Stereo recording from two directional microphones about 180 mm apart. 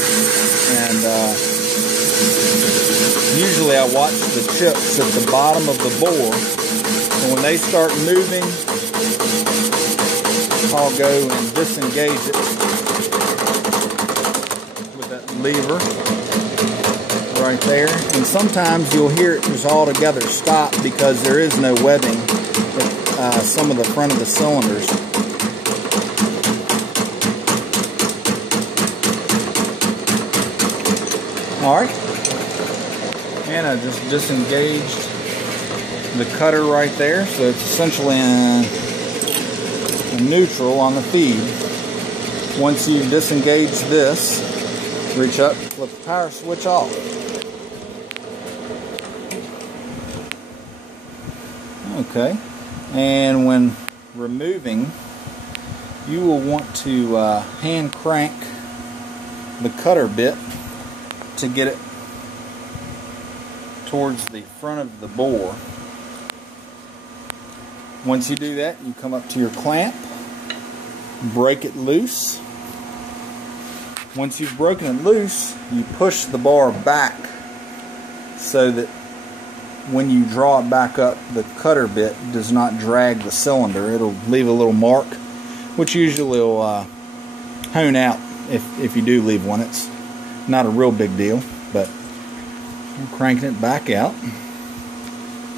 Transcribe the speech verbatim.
And uh, usually I watch the chips at the bottom of the bore, and when they start moving, I'll go and disengage it with that lever right there. And sometimes you'll hear it just altogether stop because there is no webbing at uh, some of the front of the cylinders. Alright, and I just disengaged the cutter right there, so it's essentially in neutral on the feed. Once you disengage this, reach up, flip the power switch off. Okay, and when removing, you will want to uh, hand crank the cutter bit to get it towards the front of the bore. Once you do that, you come up to your clamp, break it loose. Once you've broken it loose, you push the bar back so that when you draw it back up, the cutter bit does not drag the cylinder. It'll leave a little mark, which usually will uh, hone out if, if you do leave one. It's not a real big deal, but I'm cranking it back out.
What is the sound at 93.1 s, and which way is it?
Speech, centre (ahead or behind).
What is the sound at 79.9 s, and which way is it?
Speech, 20° left (ahead or behind).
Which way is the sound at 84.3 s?
Centre (ahead or behind).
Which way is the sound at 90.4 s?
5° right (ahead or behind).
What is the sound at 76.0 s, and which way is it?
Speech, 25° left (ahead or behind).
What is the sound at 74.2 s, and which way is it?
Speech, 40° left (ahead or behind).